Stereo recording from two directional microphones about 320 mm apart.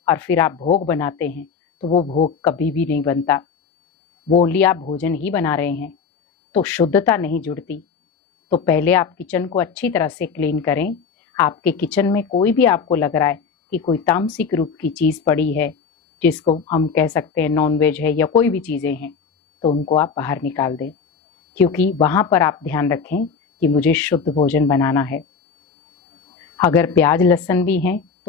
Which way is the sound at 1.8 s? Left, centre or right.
Centre.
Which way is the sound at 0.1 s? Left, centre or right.
Centre.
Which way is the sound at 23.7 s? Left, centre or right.
Centre.